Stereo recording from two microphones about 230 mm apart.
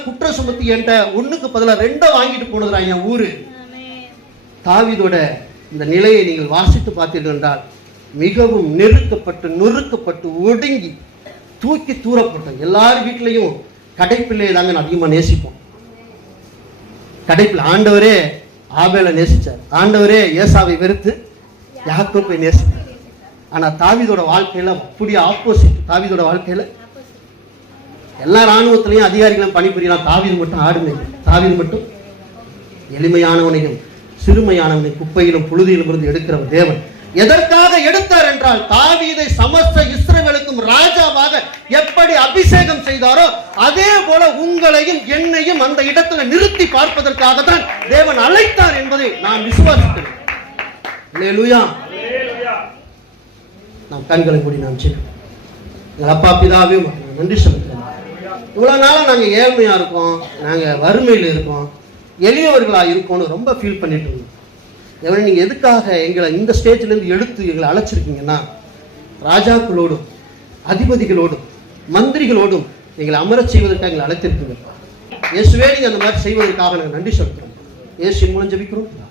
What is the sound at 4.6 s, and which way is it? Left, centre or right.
A man's voice, right.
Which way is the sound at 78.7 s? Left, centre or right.
Right.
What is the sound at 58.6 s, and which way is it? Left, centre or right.
Speech, right.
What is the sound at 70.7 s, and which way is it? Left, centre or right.
Speech, right.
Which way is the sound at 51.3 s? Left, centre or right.
Right.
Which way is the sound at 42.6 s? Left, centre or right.
Right.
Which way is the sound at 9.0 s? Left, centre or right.
Right.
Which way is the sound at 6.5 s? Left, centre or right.
Right.